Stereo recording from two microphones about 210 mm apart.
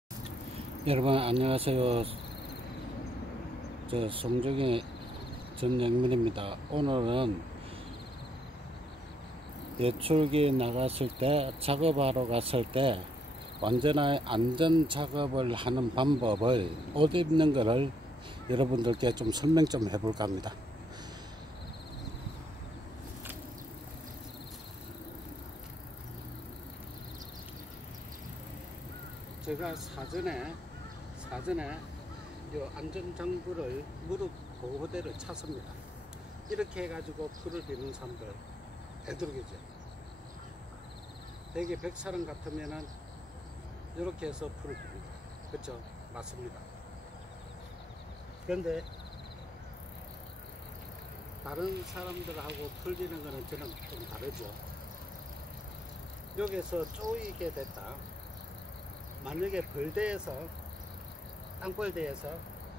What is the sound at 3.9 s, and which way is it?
Speech, 25° right (ahead or behind).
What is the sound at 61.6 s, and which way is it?
Speech, 5° right (ahead or behind).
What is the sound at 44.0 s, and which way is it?
Speech, 5° right (ahead or behind).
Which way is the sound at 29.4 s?
5° right (ahead or behind).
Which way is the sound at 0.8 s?
25° right (ahead or behind).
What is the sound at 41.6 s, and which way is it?
Speech, 5° right (ahead or behind).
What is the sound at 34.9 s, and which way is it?
Speech, 5° right (ahead or behind).